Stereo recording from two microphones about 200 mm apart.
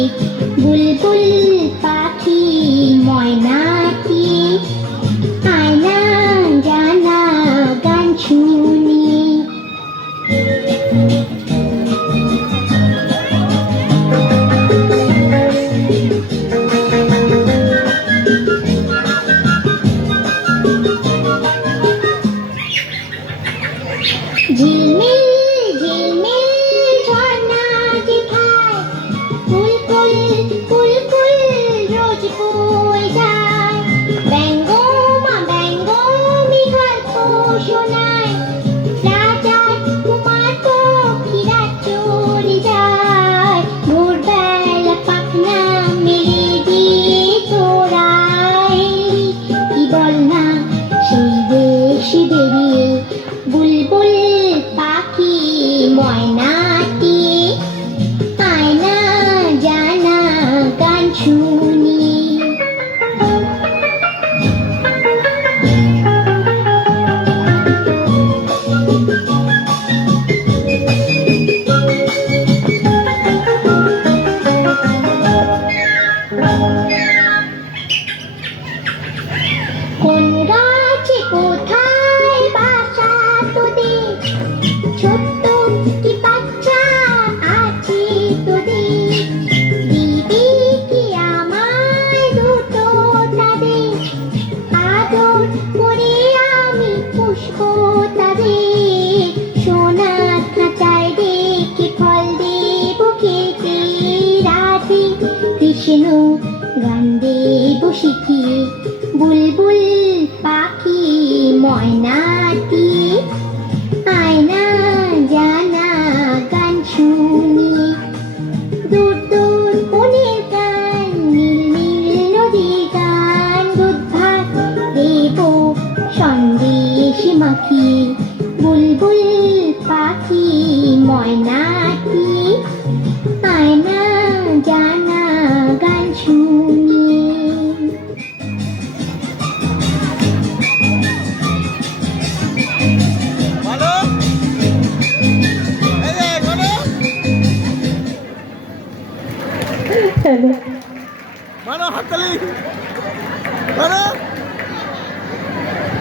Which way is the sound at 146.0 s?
Centre (ahead or behind).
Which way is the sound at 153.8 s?
15° right (ahead or behind).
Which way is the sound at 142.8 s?
35° right (ahead or behind).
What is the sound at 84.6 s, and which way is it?
Music, 45° right (ahead or behind).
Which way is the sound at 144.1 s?
35° right (ahead or behind).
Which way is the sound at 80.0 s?
35° right (ahead or behind).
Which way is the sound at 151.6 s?
10° right (ahead or behind).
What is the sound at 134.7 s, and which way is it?
Music, 35° right (ahead or behind).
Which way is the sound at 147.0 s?
30° right (ahead or behind).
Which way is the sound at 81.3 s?
35° right (ahead or behind).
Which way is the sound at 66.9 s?
35° right (ahead or behind).